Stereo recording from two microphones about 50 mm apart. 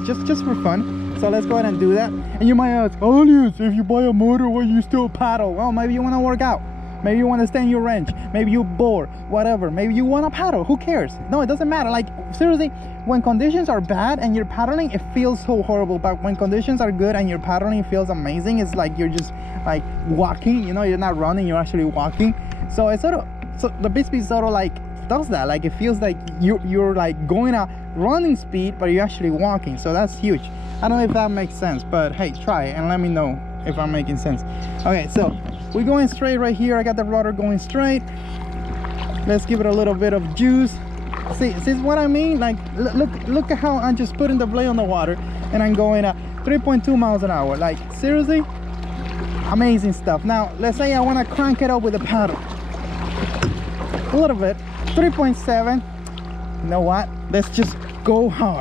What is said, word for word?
just just for fun. So let's go ahead and do that. And you might ask, Alias, if you buy a motor, why you still paddle? Well, maybe you want to work out. Maybe you want to stay in your range. Maybe you're bored, whatever. Maybe you want to paddle. Who cares? No, it doesn't matter. Like, seriously, when conditions are bad and you're paddling, it feels so horrible. But when conditions are good and you're paddling, it feels amazing. It's like you're just like walking, you know, you're not running, you're actually walking. So it's sort of, so the Bixby sort of like does that. Like, it feels like you, you're like going at running speed, but you're actually walking. So that's huge. I don't know if that makes sense, but hey, try it and let me know if I'm making sense. Okay, so we're going straight right here. I got the rudder going straight. Let's give it a little bit of juice. See, see what I mean? Like, look, look at how I'm just putting the blade on the water and I'm going at three point two miles an hour. Like, seriously, amazing stuff. Now, let's say I want to crank it up with a paddle. A little bit, three point seven. You know what? Let's just go hard.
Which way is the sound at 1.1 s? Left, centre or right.
Right.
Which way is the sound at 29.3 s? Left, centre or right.
Right.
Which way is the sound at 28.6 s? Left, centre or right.
Left.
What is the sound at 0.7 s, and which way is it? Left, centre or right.
Speech, centre.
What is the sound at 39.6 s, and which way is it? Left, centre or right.
Speech, right.